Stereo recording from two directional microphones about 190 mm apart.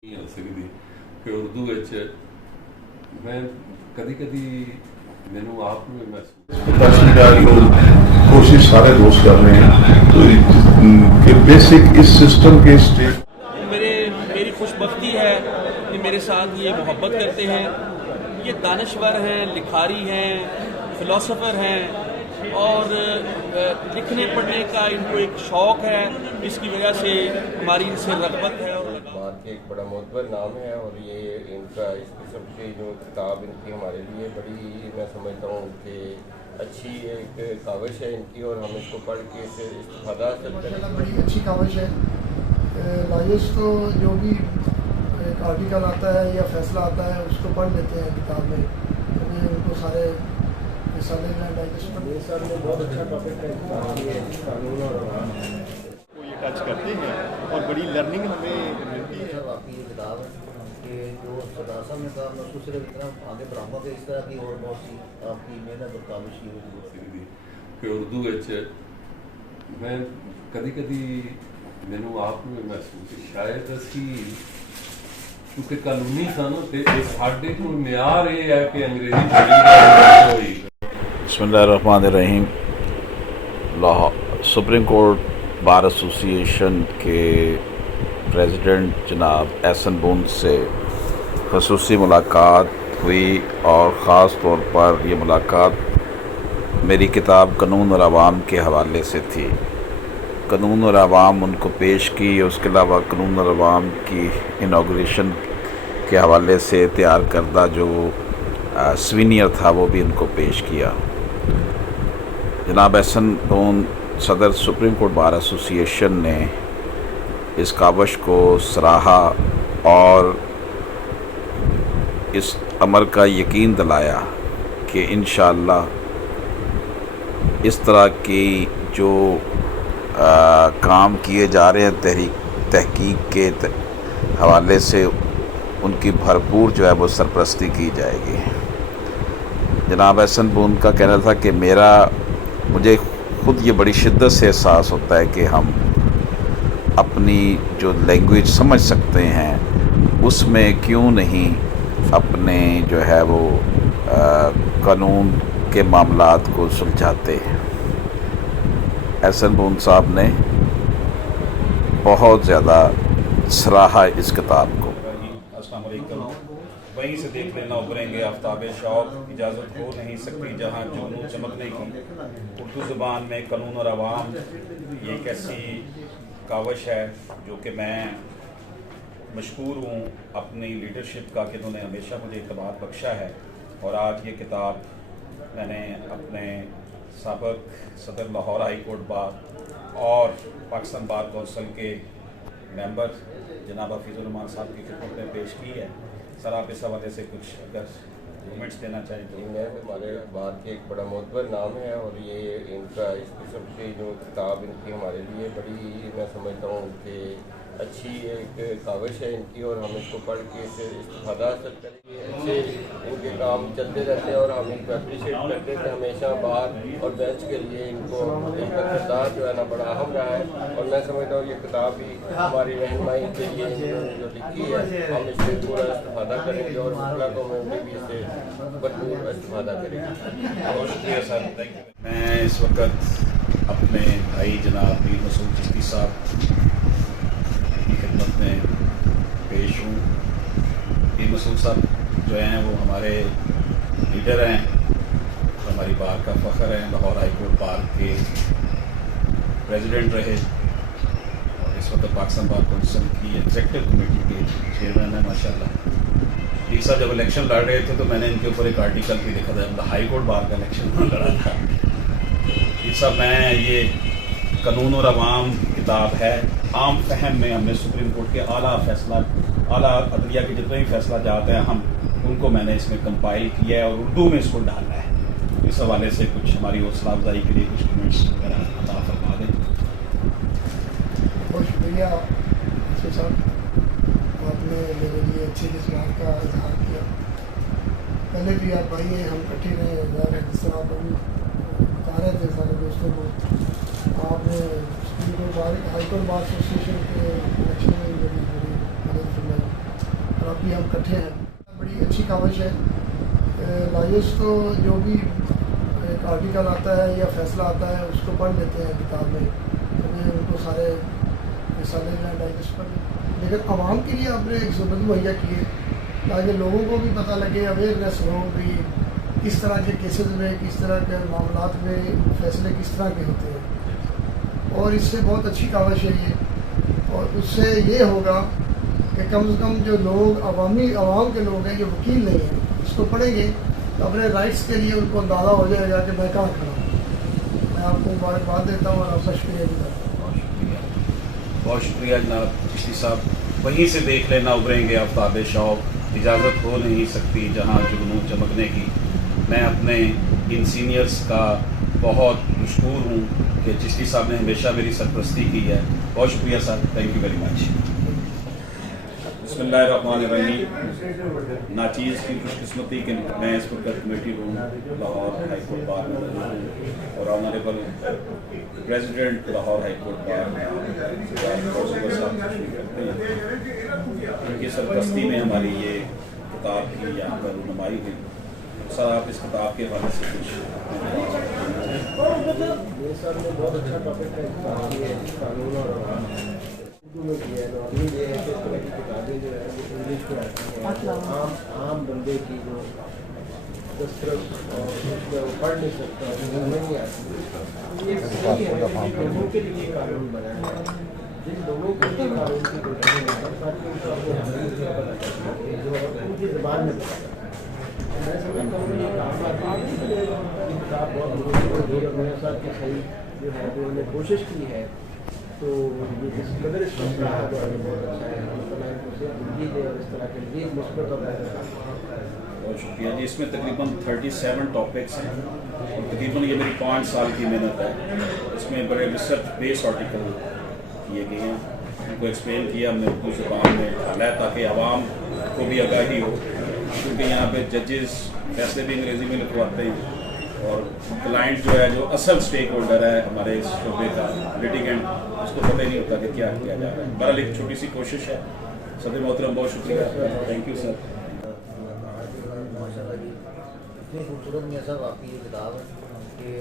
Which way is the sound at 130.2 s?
35° left (ahead or behind).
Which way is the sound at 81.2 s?
10° left (ahead or behind).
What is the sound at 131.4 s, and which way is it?
Speech, 10° left (ahead or behind).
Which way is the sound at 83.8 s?
10° left (ahead or behind).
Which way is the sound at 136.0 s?
10° left (ahead or behind).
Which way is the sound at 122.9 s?
Centre (ahead or behind).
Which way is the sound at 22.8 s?
40° right (ahead or behind).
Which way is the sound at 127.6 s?
Centre (ahead or behind).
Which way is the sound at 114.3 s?
5° left (ahead or behind).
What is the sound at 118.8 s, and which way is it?
Speech, 15° left (ahead or behind).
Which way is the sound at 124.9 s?
Centre (ahead or behind).